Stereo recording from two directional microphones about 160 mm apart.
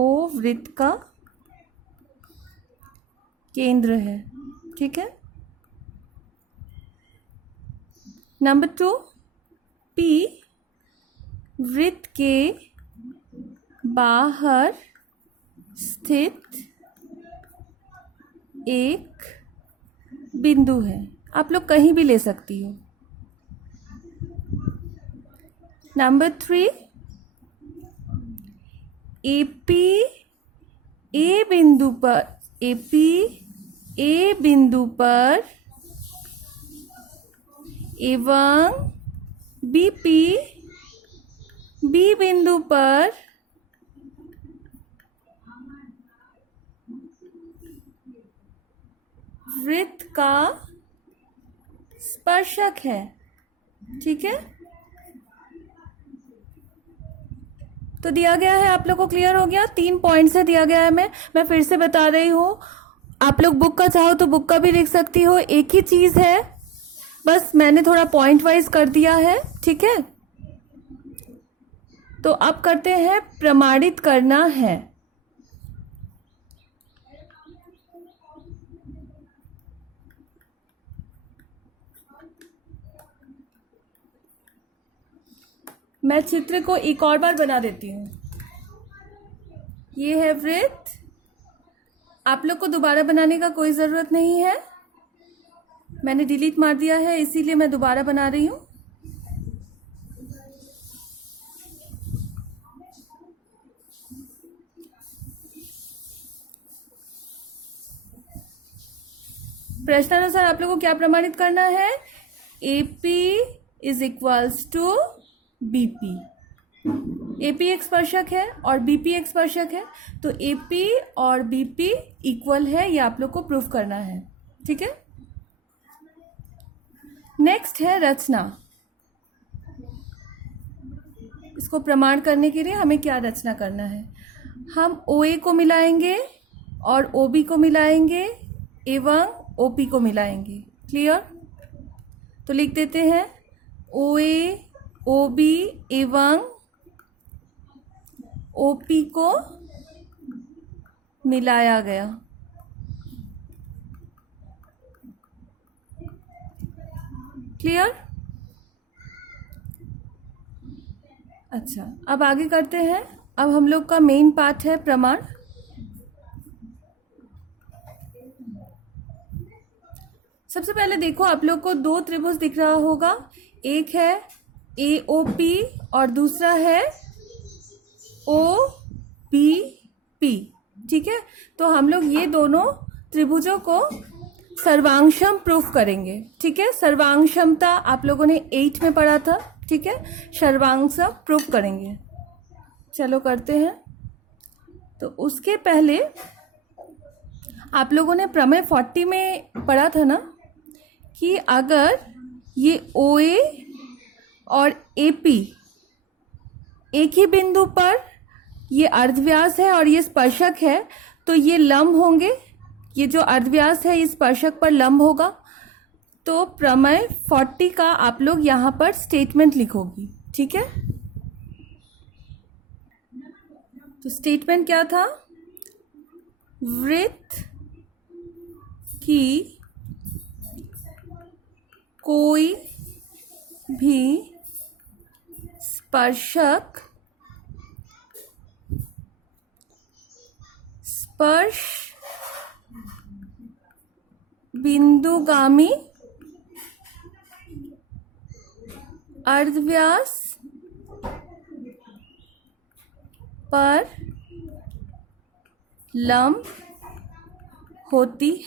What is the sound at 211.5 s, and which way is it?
A woman's voice, 55° right (ahead or behind).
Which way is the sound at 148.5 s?
55° right (ahead or behind).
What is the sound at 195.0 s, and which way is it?
A woman's voice, 55° right (ahead or behind).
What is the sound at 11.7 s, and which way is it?
A woman's voice, 50° right (ahead or behind).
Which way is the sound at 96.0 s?
60° right (ahead or behind).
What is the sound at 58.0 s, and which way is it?
A woman's voice, 55° right (ahead or behind).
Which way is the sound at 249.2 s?
65° right (ahead or behind).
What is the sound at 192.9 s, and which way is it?
A woman's voice, 50° right (ahead or behind).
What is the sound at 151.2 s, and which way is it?
A woman's voice, 55° right (ahead or behind).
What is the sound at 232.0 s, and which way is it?
A woman's voice, 60° right (ahead or behind).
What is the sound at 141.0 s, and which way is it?
Speech, 50° right (ahead or behind).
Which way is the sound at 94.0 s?
60° right (ahead or behind).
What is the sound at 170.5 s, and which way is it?
A woman's voice, 55° right (ahead or behind).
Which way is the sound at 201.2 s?
60° right (ahead or behind).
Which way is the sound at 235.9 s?
65° right (ahead or behind).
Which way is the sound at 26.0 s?
50° right (ahead or behind).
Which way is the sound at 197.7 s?
55° right (ahead or behind).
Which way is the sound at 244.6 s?
65° right (ahead or behind).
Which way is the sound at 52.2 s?
50° right (ahead or behind).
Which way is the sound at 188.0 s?
50° right (ahead or behind).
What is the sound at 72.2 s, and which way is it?
A woman's voice, 50° right (ahead or behind).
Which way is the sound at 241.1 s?
60° right (ahead or behind).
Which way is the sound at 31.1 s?
55° right (ahead or behind).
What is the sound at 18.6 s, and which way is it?
Speech, 55° right (ahead or behind).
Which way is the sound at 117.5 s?
50° right (ahead or behind).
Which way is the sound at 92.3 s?
60° right (ahead or behind).